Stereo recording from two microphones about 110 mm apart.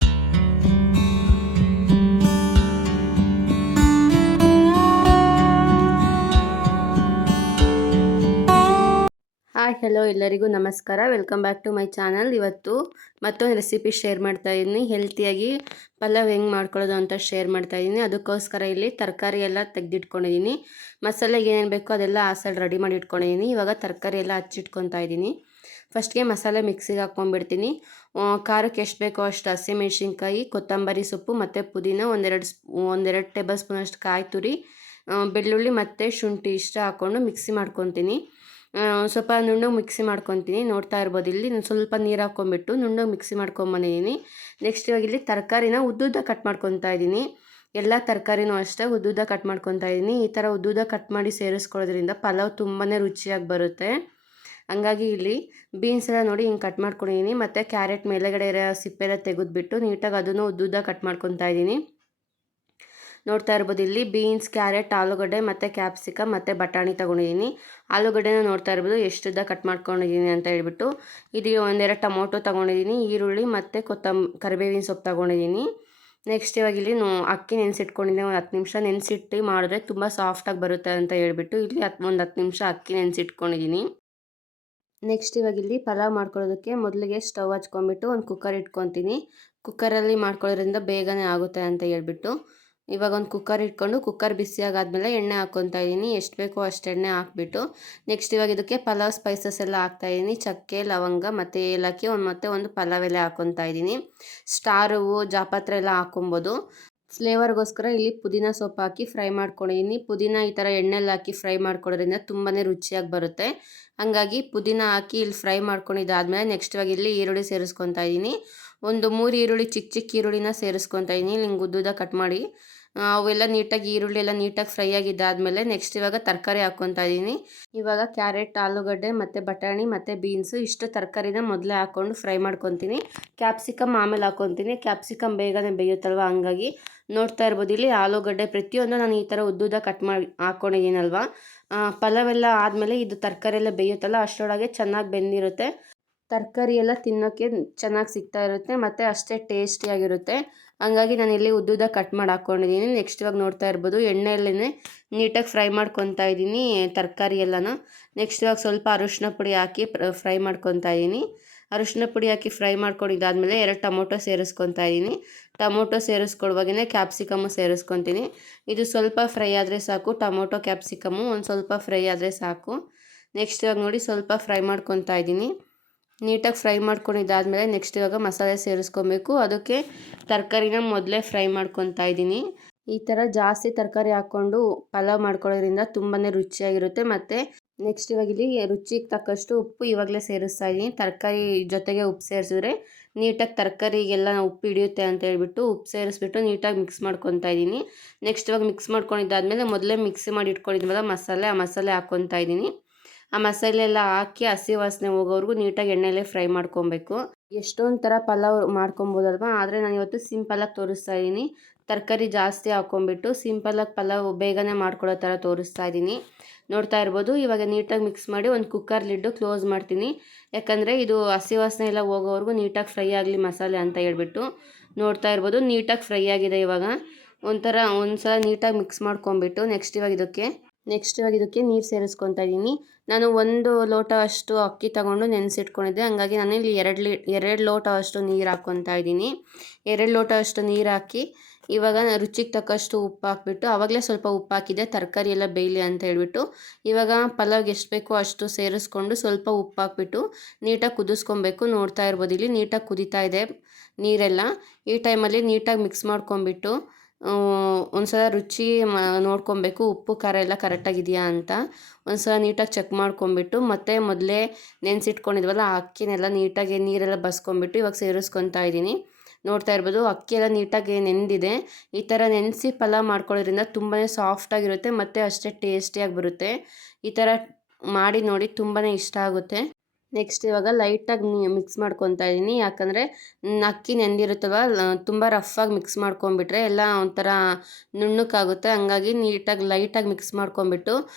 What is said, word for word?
Hi hello ಎಲ್ಲರಿಗೂ ನಮಸ್ಕಾರ. Welcome back to my channel. ಇವತ್ತು ಮತ್ತೊಂದು ರೆಸಿಪಿ ಶೇರ್ ಮಾಡ್ತಾ ಇದ್ದೀನಿ. ಹೆಲ್ತಿಯಾಗಿ ಪಲಾವ್ ಹೆಂಗೆ ಮಾಡ್ಕೊಳ್ಳೋದು ಅಂತ ಶೇರ್ ಮಾಡ್ತಾ ಇದ್ದೀನಿ. ಅದಕ್ಕೋಸ್ಕರ ಇಲ್ಲಿ ತರಕಾರಿ ಎಲ್ಲ ತೆಗೆದಿಟ್ಕೊಂಡಿದ್ದೀನಿ. ಮಸಾಲೆಗೆ ಏನೇನು ಬೇಕೋ ಅದೆಲ್ಲ ಆ ಸೈಡ್ ರೆಡಿ ಮಾಡಿ ಇಟ್ಕೊಂಡಿದ್ದೀನಿ. ಇವಾಗ ತರಕಾರಿ ಎಲ್ಲ ಹಚ್ಚಿಟ್ಕೊತಾ ಇದ್ದೀನಿ. ಫಸ್ಟ್ಗೆ ಮಸಾಲೆ ಮಿಕ್ಸಿಗೆ ಹಾಕ್ಕೊಂಡ್ಬಿಡ್ತೀನಿ. ಖಾರಕ್ಕೆ ಎಷ್ಟು ಬೇಕೋ ಅಷ್ಟು ಹಸಿಮೆಣ್ಸಿನ್ಕಾಯಿ, ಕೊತ್ತಂಬರಿ ಸೊಪ್ಪು ಮತ್ತು ಪುದೀನ, ಒಂದೆರಡು ಒಂದೆರಡು ಟೇಬಲ್ ಸ್ಪೂನಷ್ಟು ಕಾಯಿ ತುರಿ, ಬೆಳ್ಳುಳ್ಳಿ ಮತ್ತು ಶುಂಠಿ ಇಷ್ಟ ಹಾಕ್ಕೊಂಡು ಮಿಕ್ಸಿ ಮಾಡ್ಕೊತೀನಿ. ಸ್ವಲ್ಪ ನುಣ್ಣಗೆ ಮಿಕ್ಸಿ ಮಾಡ್ಕೊತೀನಿ. ನೋಡ್ತಾ ಇರ್ಬೋದು ಇಲ್ಲಿ ನಾನು ಸ್ವಲ್ಪ ನೀರು ಹಾಕ್ಕೊಂಬಿಟ್ಟು ನುಣ್ಣಗೆ ಮಿಕ್ಸಿ ಮಾಡ್ಕೊಂಬಂದಿದ್ದೀನಿ. ನೆಕ್ಸ್ಟ್ ಇವಾಗ ಇಲ್ಲಿ ತರಕಾರಿನ ಉದ್ದುದ್ದ ಕಟ್ ಮಾಡ್ಕೊತಾ ಇದ್ದೀನಿ. ಎಲ್ಲ ತರಕಾರಿನೂ ಅಷ್ಟೇ ಉದ್ದುದ್ದ ಕಟ್ ಮಾಡ್ಕೊತಾ ಇದ್ದೀನಿ. ಈ ಥರ ಉದ್ದುದ್ದ ಕಟ್ ಮಾಡಿ ಸೇರಿಸ್ಕೊಳ್ಳೋದ್ರಿಂದ ಪಲಾವ್ ತುಂಬಾ ರುಚಿಯಾಗಿ ಬರುತ್ತೆ. ಹಂಗಾಗಿ ಇಲ್ಲಿ ಬೀನ್ಸ್ ಎಲ್ಲ ನೋಡಿ ಹಿಂಗೆ ಕಟ್ ಮಾಡ್ಕೊಂಡಿದ್ದೀನಿ. ಮತ್ತು ಕ್ಯಾರೆಟ್ ಮೇಲೆಗಡೆ ಇರೋ ಸಿಪ್ಪೆಲ್ಲ ತೆಗೆದುಬಿಟ್ಟು ನೀಟಾಗಿ ಅದನ್ನು ಉದ್ದುದ್ದ ಕಟ್ ಮಾಡ್ಕೊತಾ ಇದ್ದೀನಿ. ನೋಡ್ತಾ ಇರ್ಬೋದು ಇಲ್ಲಿ ಬೀನ್ಸ್, ಕ್ಯಾರೆಟ್, ಆಲೂಗಡ್ಡೆ ಮತ್ತು ಕ್ಯಾಪ್ಸಿಕಮ್ ಮತ್ತು ಬಟಾಣಿ ತೊಗೊಂಡಿದ್ದೀನಿ. ಆಲೂಗಡ್ಡೆನ ನೋಡ್ತಾ ಇರ್ಬೋದು ಎಷ್ಟುದ್ದ ಕಟ್ ಮಾಡ್ಕೊಂಡಿದ್ದೀನಿ ಅಂತ ಹೇಳ್ಬಿಟ್ಟು. ಇದು ಒಂದೆರಡು ಟೊಮೊಟೊ ತೊಗೊಂಡಿದ್ದೀನಿ, ಈರುಳ್ಳಿ ಮತ್ತು ಕೊತ್ತಂಬ ಕರಿಬೇವಿನ ಸೊಪ್ಪು ತೊಗೊಂಡಿದ್ದೀನಿ. ನೆಕ್ಸ್ಟ್ ಇವಾಗ ಇಲ್ಲಿ ನೋ ಅಕ್ಕಿ ನೆನೆಸಿಟ್ಕೊಂಡಿದ್ದೀನಿ. ಒಂದು ಹತ್ತು ನಿಮಿಷ ನೆನೆಸಿಟ್ಟು ಮಾಡಿದ್ರೆ ತುಂಬ ಸಾಫ್ಟಾಗಿ ಬರುತ್ತೆ ಅಂತ ಹೇಳ್ಬಿಟ್ಟು ಇಲ್ಲಿ ಹತ್ತು ಒಂದು ಹತ್ತು ನಿಮಿಷ ಅಕ್ಕಿ ನೆನೆಸಿಟ್ಕೊಂಡಿದ್ದೀನಿ. ನೆಕ್ಸ್ಟ್ ಇವಾಗ ಇಲ್ಲಿ ಪಲಾವ್ ಮಾಡ್ಕೊಳ್ಳೋದಕ್ಕೆ ಮೊದಲಿಗೆ ಸ್ಟವ್ ಹಚ್ಕೊಂಡ್ಬಿಟ್ಟು ಒಂದು ಕುಕ್ಕರ್ ಇಟ್ಕೊತೀನಿ. ಕುಕ್ಕರಲ್ಲಿ ಮಾಡ್ಕೊಳ್ಳೋದ್ರಿಂದ ಬೇಗನೆ ಆಗುತ್ತೆ ಅಂತ ಹೇಳ್ಬಿಟ್ಟು ಇವಾಗ ಒಂದು ಕುಕ್ಕರ್ ಇಟ್ಕೊಂಡು ಕುಕ್ಕರ್ ಬಿಸಿಯಾಗಾದ್ಮೇಲೆ ಎಣ್ಣೆ ಹಾಕ್ಕೊತಾ ಇದ್ದೀನಿ. ಎಷ್ಟು ಬೇಕೋ ಅಷ್ಟು ಎಣ್ಣೆ ಹಾಕ್ಬಿಟ್ಟು ನೆಕ್ಸ್ಟ್ ಇವಾಗ ಇದಕ್ಕೆ ಪಲಾವ್ ಸ್ಪೈಸಸ್ ಎಲ್ಲ ಹಾಕ್ತಾಯಿದ್ದೀನಿ. ಚಕ್ಕೆ, ಲವಂಗ ಮತ್ತು ಏಲಕ್ಕಿ ಒಂದು ಮತ್ತು ಒಂದು ಪಲಾವ್ ಎಲೆ ಹಾಕ್ಕೊತಾ ಇದ್ದೀನಿ. ಸ್ಟಾರ್ ಹೂವು, ಜಾಪತ್ರೆ ಎಲ್ಲ ಹಾಕ್ಕೊಬೋದು. ಫ್ಲೇವರ್ಗೋಸ್ಕರ ಇಲ್ಲಿ ಪುದೀನ ಸೊಪ್ಪು ಹಾಕಿ ಫ್ರೈ ಮಾಡ್ಕೊಂಡಿದ್ದೀನಿ. ಪುದೀನ ಈ ಥರ ಎಣ್ಣೆಲ್ಲಿ ಹಾಕಿ ಫ್ರೈ ಮಾಡ್ಕೊಳ್ಳೋದ್ರಿಂದ ತುಂಬಾ ರುಚಿಯಾಗಿ ಬರುತ್ತೆ. ಹಾಗಾಗಿ ಪುದೀನ ಹಾಕಿ ಇಲ್ಲಿ ಫ್ರೈ ಮಾಡ್ಕೊಂಡಿದ್ದಾದಮೇಲೆ ನೆಕ್ಸ್ಟ್ ಇವಾಗ ಇಲ್ಲಿ ಈರುಳ್ಳಿ ಸೇರಿಸ್ಕೊತಾ ಇದ್ದೀನಿ. ಒಂದು ಮೂರು ಈರುಳ್ಳಿ ಚಿಕ್ಕ ಚಿಕ್ಕ ಈರುಳ್ಳಿನ ಸೇರಿಸ್ಕೊತಾ ಇದ್ದೀನಿ. ಹಿಂಗೆ ಉದ್ದುದ ಕಟ್ ಮಾಡಿ ಅವೆಲ್ಲ ನೀಟಾಗಿ ಈರುಳ್ಳಿ ಎಲ್ಲ ನೀಟಾಗಿ ಫ್ರೈ ಆಗಿದ್ದಾದಮೇಲೆ ನೆಕ್ಸ್ಟ್ ಇವಾಗ ತರಕಾರಿ ಹಾಕ್ಕೊತಾ ಇದ್ದೀನಿ. ಇವಾಗ ಕ್ಯಾರೆಟ್, ಆಲೂಗಡ್ಡೆ ಮತ್ತು ಬಟಾಣಿ ಮತ್ತು ಬೀನ್ಸು ಇಷ್ಟು ತರಕಾರಿನ ಮೊದಲೇ ಹಾಕ್ಕೊಂಡು ಫ್ರೈ ಮಾಡ್ಕೊತೀನಿ. ಕ್ಯಾಪ್ಸಿಕಮ್ ಆಮೇಲೆ ಹಾಕ್ಕೊತೀನಿ. ಕ್ಯಾಪ್ಸಿಕಮ್ ಬೇಗನೆ ಬೇಯುತ್ತಲ್ವ, ಹಂಗಾಗಿ ನೋಡ್ತಾ ಇರ್ಬೋದು ಇಲ್ಲಿ ಆಲೂಗಡ್ಡೆ ಪ್ರತಿಯೊಂದು ನಾನು ಈ ಥರ ಉದ್ದುದ ಕಟ್ ಮಾಡಿ ಹಾಕ್ಕೊಂಡಿದ್ದೀನಲ್ವ. ಪಲಾವೆಲ್ಲ ಆದಮೇಲೆ ಇದು ತರಕಾರಿ ಎಲ್ಲ ಬೇಯುತ್ತಲ್ಲ ಅಷ್ಟರೊಳಗೆ ಚೆನ್ನಾಗಿ ಬೆಂದಿರುತ್ತೆ. ತರಕಾರಿ ಎಲ್ಲ ತಿನ್ನೋಕ್ಕೆ ಚೆನ್ನಾಗಿ ಸಿಗ್ತಾ ಇರುತ್ತೆ ಮತ್ತು ಅಷ್ಟೇ ಟೇಸ್ಟಿಯಾಗಿರುತ್ತೆ. ಹಂಗಾಗಿ ನಾನು ಇಲ್ಲಿ ಉದ್ದುದ ಕಟ್ ಮಾಡಿ ಹಾಕ್ಕೊಂಡಿದ್ದೀನಿ. ನೆಕ್ಸ್ಟ್ ಇವಾಗ ನೋಡ್ತಾ ಇರ್ಬೋದು ಎಣ್ಣೆಯಲ್ಲೇ ನೀಟಾಗಿ ಫ್ರೈ ಮಾಡ್ಕೊತಾ ಇದ್ದೀನಿ ತರಕಾರಿ ಎಲ್ಲನ. ನೆಕ್ಸ್ಟ್ ಇವಾಗ ಸ್ವಲ್ಪ ಅರಿಶಿನ ಪುಡಿ ಹಾಕಿ ಫ್ರೈ ಮಾಡ್ಕೊತಾ ಇದ್ದೀನಿ. ಅರಿಶಿನ ಪುಡಿ ಹಾಕಿ ಫ್ರೈ ಮಾಡ್ಕೊಂಡಿದ್ದಾದಮೇಲೆ ಎರಡು ಟೊಮೊಟೊ ಸೇರಿಸ್ಕೊತಾ ಇದ್ದೀನಿ. Tomato ಸೇರಿಸ್ಕೊಡುವಾಗೇ capsicum ಸೇರಿಸ್ಕೊತೀನಿ. ಇದು ಸ್ವಲ್ಪ ಫ್ರೈ ಆದರೆ ಸಾಕು. ಟೊಮೊಟೊ ಕ್ಯಾಪ್ಸಿಕಮ್ಮು ಒಂದು ಸ್ವಲ್ಪ ಫ್ರೈ ಆದರೆ ಸಾಕು. ನೆಕ್ಸ್ಟ್ ಇವಾಗ ನೋಡಿ ಸ್ವಲ್ಪ ಫ್ರೈ ಮಾಡ್ಕೊತಾ ಇದ್ದೀನಿ. ನೀಟಾಗಿ ಫ್ರೈ ಮಾಡ್ಕೊಂಡಿದ್ದಾದಮೇಲೆ ನೆಕ್ಸ್ಟ್ ಇವಾಗ ಮಸಾಲೆ ಸೇರಿಸ್ಕೊಬೇಕು. ಅದಕ್ಕೆ ತರಕಾರಿನ ಮೊದಲೇ ಫ್ರೈ ಮಾಡ್ಕೊತಾ ಇದ್ದೀನಿ. ಈ ಥರ ಜಾಸ್ತಿ ತರಕಾರಿ ಹಾಕ್ಕೊಂಡು ಪಲಾವ್ ಮಾಡ್ಕೊಳ್ಳೋದ್ರಿಂದ ತುಂಬಾ ರುಚಿಯಾಗಿರುತ್ತೆ. ಮತ್ತು ನೆಕ್ಸ್ಟ್ ಇವಾಗ ಇಲ್ಲಿ ರುಚಿಗೆ ತಕ್ಕಷ್ಟು ಉಪ್ಪು ಇವಾಗಲೇ ಸೇರಿಸ್ತಾ ಇದ್ದೀನಿ. ತರಕಾರಿ ಜೊತೆಗೆ ಉಪ್ಪು ಸೇರಿಸಿದ್ರೆ ನೀಟಾಗಿ ತರಕಾರಿಗೆಲ್ಲ ಉಪ್ಪು ಹಿಡಿಯುತ್ತೆ ಅಂತ ಹೇಳ್ಬಿಟ್ಟು ಉಪ್ಪು ಸೇರಿಸ್ಬಿಟ್ಟು ನೀಟಾಗಿ ಮಿಕ್ಸ್ ಮಾಡ್ಕೊತಾ ಇದ್ದೀನಿ. ನೆಕ್ಸ್ಟ್ ಇವಾಗ ಮಿಕ್ಸ್ ಮಾಡ್ಕೊಂಡಿದ್ದಾದಮೇಲೆ ಮೊದಲೇ ಮಿಕ್ಸಿ ಮಾಡಿ ಇಟ್ಕೊಂಡಿದ್ಮೇಲೆ ಮಸಾಲೆ ಆ ಮಸಾಲೆ ಹಾಕ್ಕೊತಾ ಇದ್ದೀನಿ. ಆ ಮಸಾಲೆ ಎಲ್ಲ ಹಾಕಿ ಹಸಿ ವಾಸನೆ ಹೋಗೋವರೆಗೂ ನೀಟಾಗಿ ಎಣ್ಣೆಯಲ್ಲೇ ಫ್ರೈ ಮಾಡ್ಕೊಬೇಕು. ಎಷ್ಟೊಂದು ಥರ ಪಲಾವ್ ಮಾಡ್ಕೊಬೋದಲ್ವ, ಆದರೆ ನಾನು ಇವತ್ತು ಸಿಂಪಲಾಗಿ ತೋರಿಸ್ತಾ ಇದ್ದೀನಿ. ತರಕಾರಿ ಜಾಸ್ತಿ ಹಾಕ್ಕೊಂಬಿಟ್ಟು ಸಿಂಪಲಾಗಿ ಪಲಾವ್ ಬೇಗನೆ ಮಾಡ್ಕೊಳ್ಳೋ ಥರ ತೋರಿಸ್ತಾ ಇದ್ದೀನಿ. ನೋಡ್ತಾ ಇರ್ಬೋದು ಇವಾಗ ನೀಟಾಗಿ ಮಿಕ್ಸ್ ಮಾಡಿ ಒಂದು ಕುಕ್ಕರ್ ಲಿಡ್ಡು ಕ್ಲೋಸ್ ಮಾಡ್ತೀನಿ. ಯಾಕಂದರೆ ಇದು ಹಸಿ ವಾಸನೆ ಎಲ್ಲ ಹೋಗೋವರೆಗೂ ನೀಟಾಗಿ ಫ್ರೈ ಆಗಲಿ ಮಸಾಲೆ ಅಂತ ಹೇಳ್ಬಿಟ್ಟು. ನೋಡ್ತಾ ಇರ್ಬೋದು ನೀಟಾಗಿ ಫ್ರೈ ಆಗಿದೆ. ಇವಾಗ ಒಂಥರ ಒಂದು ಸಲ ನೀಟಾಗಿ ಮಿಕ್ಸ್ ಮಾಡ್ಕೊಂಬಿಟ್ಟು ನೆಕ್ಸ್ಟ್ ಇವಾಗ ಇದಕ್ಕೆ ನೆಕ್ಸ್ಟ್ ಇವಾಗ ಇದಕ್ಕೆ ನೀರು ಸೇರಿಸ್ಕೊತಾ ಇದ್ದೀನಿ. ನಾನು ಒಂದು ಲೋಟ ಅಷ್ಟು ಅಕ್ಕಿ ತಗೊಂಡು ನೆನೆಸಿಟ್ಕೊಂಡಿದ್ದೆ. ಹಂಗಾಗಿ ನಾನು ಇಲ್ಲಿ ಎರಡು ಲೀ ಎರಡು ಲೋಟ ಅಷ್ಟು ನೀರು ಹಾಕ್ಕೊತಾ ಇದ್ದೀನಿ. ಎರಡು ಲೋಟ ಅಷ್ಟು ನೀರು ಹಾಕಿ ಇವಾಗ ರುಚಿಗೆ ತಕ್ಕಷ್ಟು ಉಪ್ಪು ಹಾಕ್ಬಿಟ್ಟು ಆವಾಗಲೇ ಸ್ವಲ್ಪ ಉಪ್ಪು ಹಾಕಿದೆ ತರಕಾರಿ ಎಲ್ಲ ಬೇಯಲಿ ಅಂತ ಹೇಳ್ಬಿಟ್ಟು. ಇವಾಗ ಪಲಾವ್ಗೆ ಎಷ್ಟು ಬೇಕೋ ಅಷ್ಟು ಸೇರಿಸ್ಕೊಂಡು ಸ್ವಲ್ಪ ಉಪ್ಪು ಹಾಕ್ಬಿಟ್ಟು ನೀಟಾಗಿ ಕುದಿಸ್ಕೊಬೇಕು. ನೋಡ್ತಾ ಇರ್ಬೋದು ಇಲ್ಲಿ ನೀಟಾಗಿ ಕುದೀತಾ ಇದೆ ನೀರೆಲ್ಲ. ಈ ಟೈಮಲ್ಲಿ ನೀಟಾಗಿ ಮಿಕ್ಸ್ ಮಾಡ್ಕೊಂಬಿಟ್ಟು ಒಂದು ಸಲ ರುಚಿ ಮ ನೋಡ್ಕೊಬೇಕು ಉಪ್ಪು ಖಾರ ಎಲ್ಲ ಕರೆಕ್ಟಾಗಿದೆಯಾ ಅಂತ ಒಂದು ಸಲ ನೀಟಾಗಿ ಚೆಕ್ ಮಾಡ್ಕೊಂಬಿಟ್ಟು ಮತ್ತೆ ಮೊದಲೇ ನೆನೆಸಿಟ್ಕೊಂಡಿದ್ವಲ್ಲ ಆ ಅಕ್ಕಿನೆಲ್ಲ ನೀಟಾಗಿ ನೀರೆಲ್ಲ ಬಸ್ಕೊಂಬಿಟ್ಟು ಇವಾಗ ಸೇರಿಸ್ಕೊತಾ ಇದ್ದೀನಿ. ನೋಡ್ತಾ ಇರ್ಬೋದು ಅಕ್ಕಿ ಎಲ್ಲ ನೀಟಾಗಿ ನೆಂದಿದೆ. ಈ ಥರ ನೆನೆಸಿ ಪಲಾವ್ ಮಾಡ್ಕೊಳ್ಳೋದ್ರಿಂದ ತುಂಬಾ ಸಾಫ್ಟಾಗಿರುತ್ತೆ ಮತ್ತು ಅಷ್ಟೇ ಟೇಸ್ಟಿಯಾಗಿ ಬರುತ್ತೆ. ಈ ಥರ ಮಾಡಿ ನೋಡಿ ತುಂಬಾ ಇಷ್ಟ ಆಗುತ್ತೆ. ನೆಕ್ಸ್ಟ್ ಇವಾಗ ಲೈಟಾಗಿ ಮಿಕ್ಸ್ ಮಾಡ್ಕೊತಾ ಇದ್ದೀನಿ. ಯಾಕಂದರೆ ಅಕ್ಕಿ ನೆಂದಿರುತ್ತಲ್ವ ತುಂಬ ರಫಾಗಿ ಮಿಕ್ಸ್ ಮಾಡ್ಕೊಂಬಿಟ್ರೆ ಎಲ್ಲ ಒಂಥರ ನುಣ್ಣಕ್ಕಾಗುತ್ತೆ. ಹಂಗಾಗಿ ನೀಟಾಗಿ ಲೈಟಾಗಿ ಮಿಕ್ಸ್ ಮಾಡ್ಕೊಂಬಿಟ್ಟು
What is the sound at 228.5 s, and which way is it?
Speech, 30° left (ahead or behind).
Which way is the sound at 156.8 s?
25° left (ahead or behind).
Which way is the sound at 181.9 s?
25° left (ahead or behind).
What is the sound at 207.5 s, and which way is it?
Speech, 35° left (ahead or behind).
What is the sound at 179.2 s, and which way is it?
Speech, 30° left (ahead or behind).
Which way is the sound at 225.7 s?
55° right (ahead or behind).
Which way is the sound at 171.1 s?
15° left (ahead or behind).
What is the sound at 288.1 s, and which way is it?
Speech, 30° left (ahead or behind).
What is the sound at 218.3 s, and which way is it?
Speech, 5° left (ahead or behind).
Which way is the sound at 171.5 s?
25° left (ahead or behind).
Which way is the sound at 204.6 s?
15° left (ahead or behind).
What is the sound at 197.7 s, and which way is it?
Speech, 45° right (ahead or behind).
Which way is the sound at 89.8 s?
30° left (ahead or behind).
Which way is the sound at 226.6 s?
10° left (ahead or behind).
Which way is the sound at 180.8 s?
10° left (ahead or behind).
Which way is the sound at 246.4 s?
30° left (ahead or behind).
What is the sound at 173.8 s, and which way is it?
Speech, 25° left (ahead or behind).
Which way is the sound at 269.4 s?
30° left (ahead or behind).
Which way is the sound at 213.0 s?
20° left (ahead or behind).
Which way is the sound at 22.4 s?
25° left (ahead or behind).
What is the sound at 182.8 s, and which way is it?
Speech, 40° left (ahead or behind).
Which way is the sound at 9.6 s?
40° left (ahead or behind).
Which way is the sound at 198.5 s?
15° left (ahead or behind).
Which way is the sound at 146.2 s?
30° left (ahead or behind).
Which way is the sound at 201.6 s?
20° left (ahead or behind).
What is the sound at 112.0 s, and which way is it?
Speech, 30° left (ahead or behind).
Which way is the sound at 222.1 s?
Centre (ahead or behind).